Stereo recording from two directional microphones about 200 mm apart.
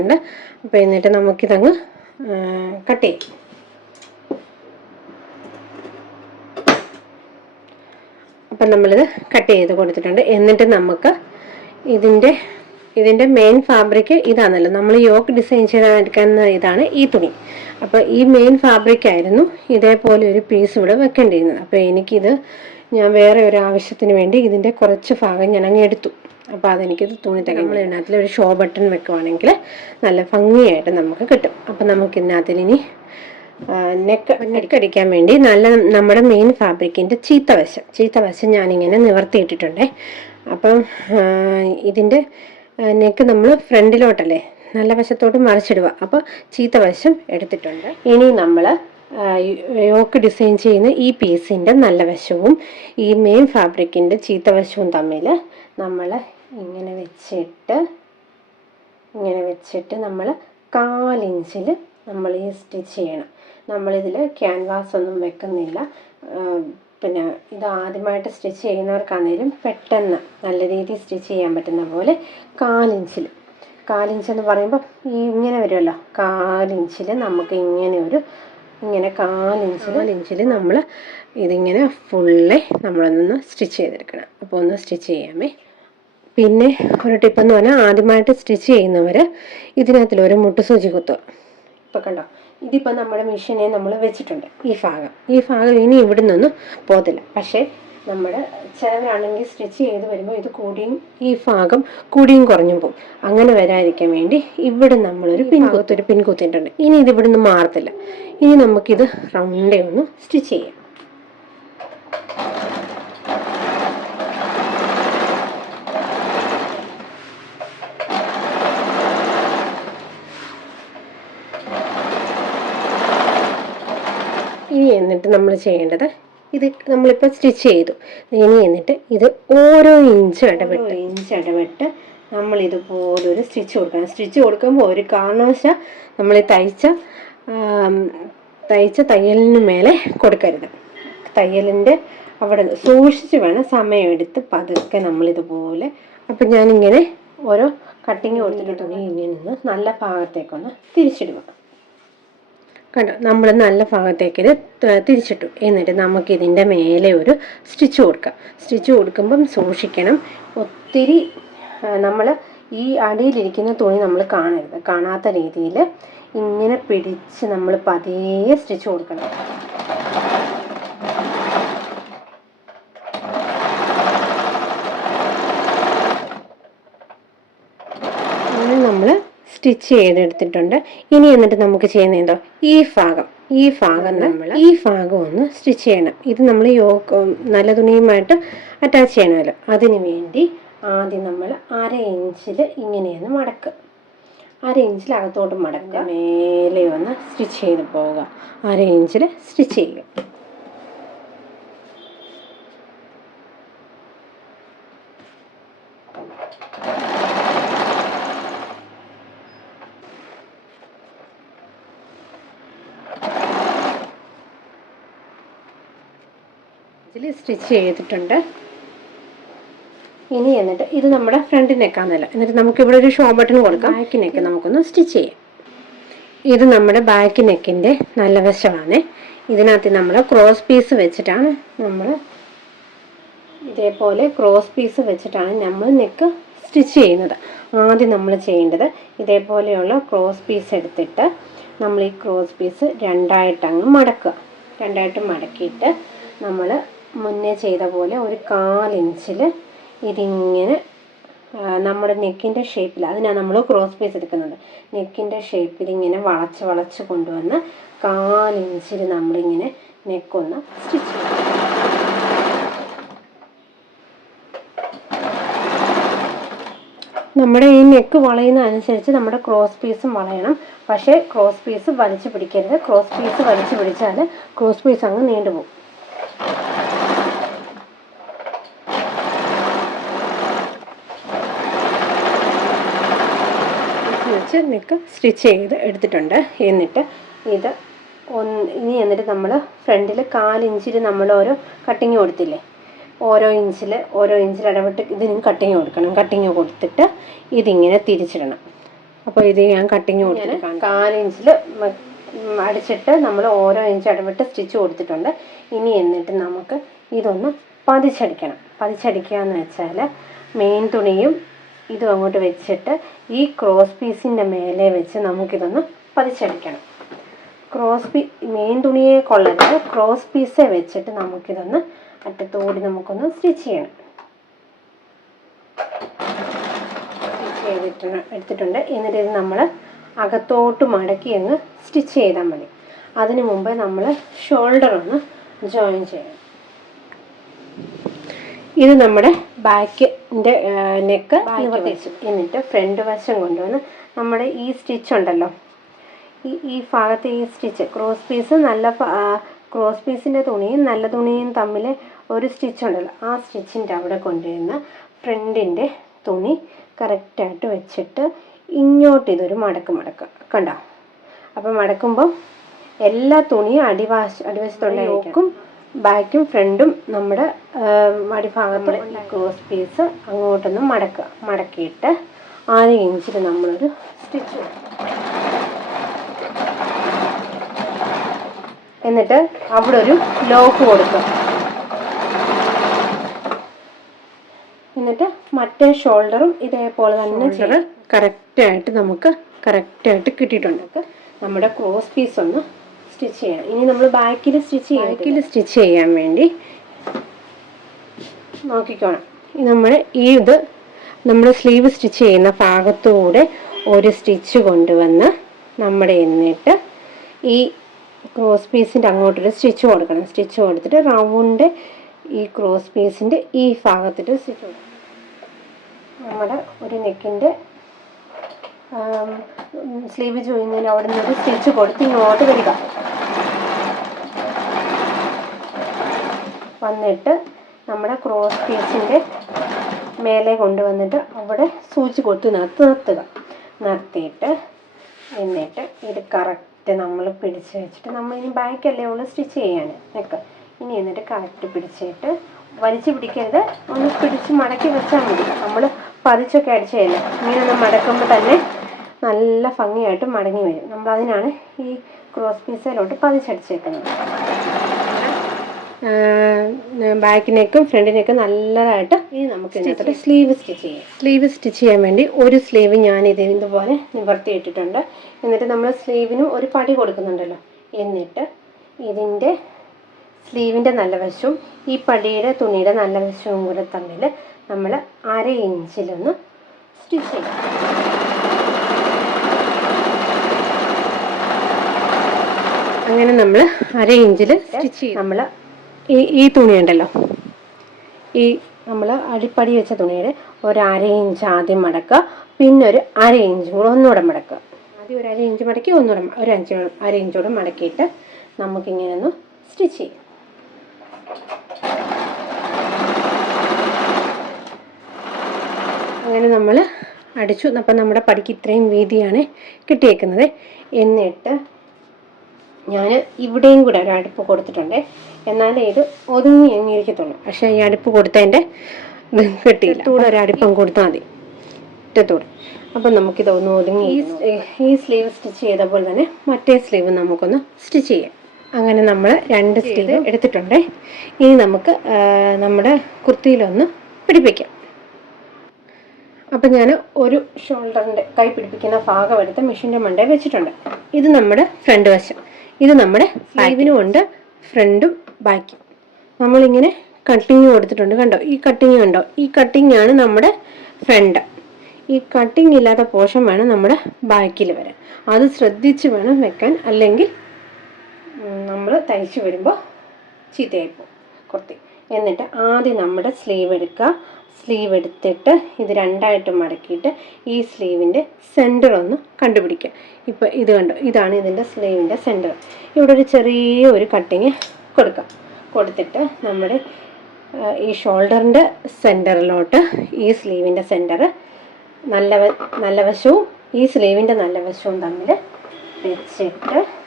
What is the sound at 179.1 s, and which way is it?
Speech, 40° right (ahead or behind).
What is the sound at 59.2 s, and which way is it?
A woman's voice, 20° right (ahead or behind).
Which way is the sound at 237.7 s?
40° right (ahead or behind).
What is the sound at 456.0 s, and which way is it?
Speech, 55° right (ahead or behind).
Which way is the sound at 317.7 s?
15° right (ahead or behind).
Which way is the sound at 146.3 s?
55° right (ahead or behind).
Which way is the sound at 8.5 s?
50° right (ahead or behind).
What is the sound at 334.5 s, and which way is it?
Speech, 30° right (ahead or behind).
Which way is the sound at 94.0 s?
30° right (ahead or behind).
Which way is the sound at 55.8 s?
20° right (ahead or behind).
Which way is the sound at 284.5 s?
55° right (ahead or behind).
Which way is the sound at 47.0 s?
50° right (ahead or behind).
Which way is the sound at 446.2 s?
15° right (ahead or behind).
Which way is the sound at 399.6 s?
45° right (ahead or behind).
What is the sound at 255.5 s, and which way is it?
Speech, 25° right (ahead or behind).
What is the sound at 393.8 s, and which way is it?
A woman's voice, 35° right (ahead or behind).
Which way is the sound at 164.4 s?
20° right (ahead or behind).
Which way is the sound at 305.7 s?
10° right (ahead or behind).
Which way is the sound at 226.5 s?
45° right (ahead or behind).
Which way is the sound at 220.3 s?
15° right (ahead or behind).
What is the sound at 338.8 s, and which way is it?
Speech, 40° right (ahead or behind).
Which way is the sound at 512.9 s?
30° right (ahead or behind).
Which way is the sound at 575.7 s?
35° right (ahead or behind).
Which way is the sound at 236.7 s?
45° right (ahead or behind).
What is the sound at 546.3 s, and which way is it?
Speech, 40° right (ahead or behind).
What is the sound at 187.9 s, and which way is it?
A woman's voice, 45° right (ahead or behind).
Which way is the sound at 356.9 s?
20° right (ahead or behind).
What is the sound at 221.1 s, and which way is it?
Speech, 40° right (ahead or behind).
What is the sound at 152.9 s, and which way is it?
A woman's voice, 55° right (ahead or behind).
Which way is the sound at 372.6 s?
25° right (ahead or behind).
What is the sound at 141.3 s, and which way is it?
Speech, 40° right (ahead or behind).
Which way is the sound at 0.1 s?
55° right (ahead or behind).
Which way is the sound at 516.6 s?
30° right (ahead or behind).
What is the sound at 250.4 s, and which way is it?
Speech, 25° right (ahead or behind).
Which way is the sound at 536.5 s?
50° right (ahead or behind).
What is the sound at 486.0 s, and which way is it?
A woman's voice, 40° right (ahead or behind).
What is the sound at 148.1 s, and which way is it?
A woman's voice, 20° right (ahead or behind).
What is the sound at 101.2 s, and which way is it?
A woman's voice, 50° right (ahead or behind).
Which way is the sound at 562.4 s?
30° right (ahead or behind).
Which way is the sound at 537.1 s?
35° right (ahead or behind).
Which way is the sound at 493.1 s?
20° right (ahead or behind).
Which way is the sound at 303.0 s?
15° right (ahead or behind).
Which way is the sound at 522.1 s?
50° right (ahead or behind).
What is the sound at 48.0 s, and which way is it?
A woman's voice, 30° right (ahead or behind).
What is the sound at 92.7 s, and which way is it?
A woman's voice, 25° right (ahead or behind).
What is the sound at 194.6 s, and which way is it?
A woman's voice, 35° right (ahead or behind).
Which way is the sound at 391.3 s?
35° right (ahead or behind).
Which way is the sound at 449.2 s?
15° right (ahead or behind).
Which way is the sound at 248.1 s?
15° right (ahead or behind).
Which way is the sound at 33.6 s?
40° right (ahead or behind).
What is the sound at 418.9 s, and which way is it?
A woman's voice, 15° right (ahead or behind).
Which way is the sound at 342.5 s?
15° right (ahead or behind).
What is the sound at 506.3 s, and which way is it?
A woman's voice, 45° right (ahead or behind).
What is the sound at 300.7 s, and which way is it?
Speech, 20° right (ahead or behind).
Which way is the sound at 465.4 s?
15° right (ahead or behind).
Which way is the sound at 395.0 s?
50° right (ahead or behind).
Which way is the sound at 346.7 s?
5° right (ahead or behind).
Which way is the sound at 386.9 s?
30° right (ahead or behind).